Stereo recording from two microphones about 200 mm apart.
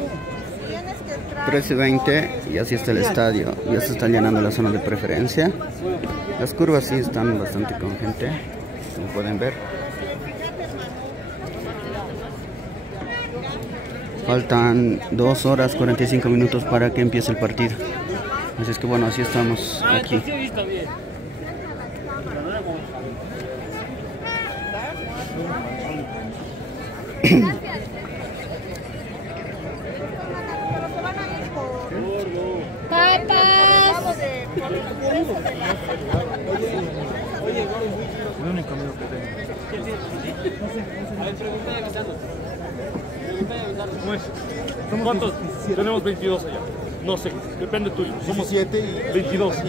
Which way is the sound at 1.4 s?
10° right (ahead or behind).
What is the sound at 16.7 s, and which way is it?
Speech, 10° right (ahead or behind).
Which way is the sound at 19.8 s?
50° right (ahead or behind).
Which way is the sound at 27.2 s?
15° right (ahead or behind).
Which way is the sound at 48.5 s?
20° left (ahead or behind).